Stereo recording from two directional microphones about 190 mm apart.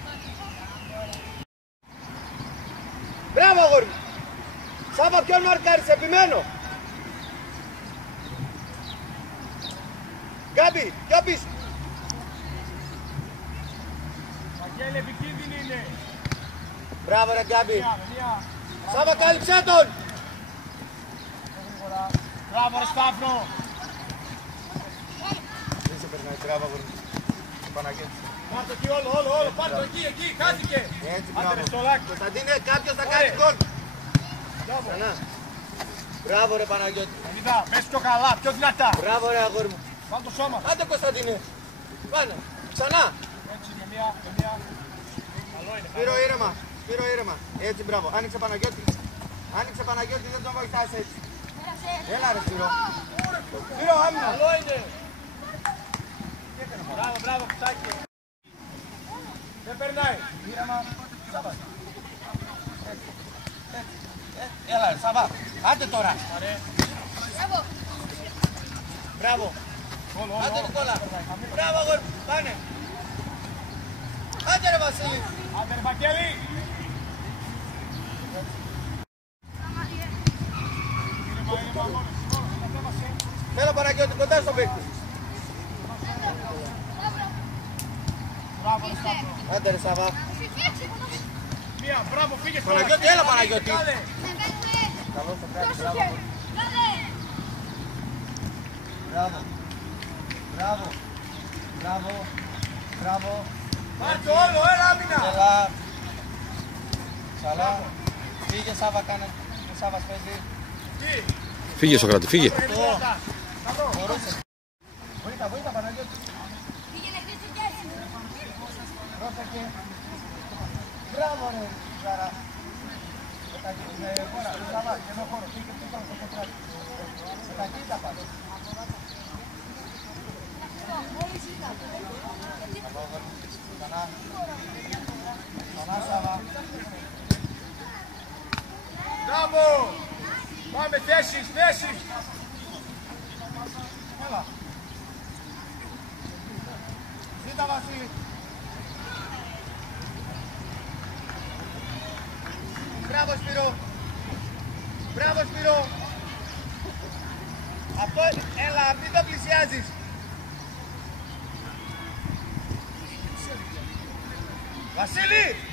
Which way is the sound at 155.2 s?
50° right (ahead or behind).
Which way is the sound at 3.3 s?
45° right (ahead or behind).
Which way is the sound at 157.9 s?
45° right (ahead or behind).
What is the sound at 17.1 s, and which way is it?
A man's voice, 35° right (ahead or behind).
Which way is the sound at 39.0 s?
15° right (ahead or behind).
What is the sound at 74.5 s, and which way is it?
Vehicle, 20° right (ahead or behind).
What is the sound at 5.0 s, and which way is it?
A man's voice, 40° right (ahead or behind).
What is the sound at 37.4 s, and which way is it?
Speech, 10° left (ahead or behind).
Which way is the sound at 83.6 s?
20° right (ahead or behind).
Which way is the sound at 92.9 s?
35° right (ahead or behind).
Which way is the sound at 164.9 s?
50° right (ahead or behind).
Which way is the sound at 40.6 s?
25° right (ahead or behind).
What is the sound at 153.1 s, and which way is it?
Vehicle, 50° right (ahead or behind).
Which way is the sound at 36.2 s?
45° right (ahead or behind).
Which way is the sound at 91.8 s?
45° left (ahead or behind).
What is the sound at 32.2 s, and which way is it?
Speech, 45° right (ahead or behind).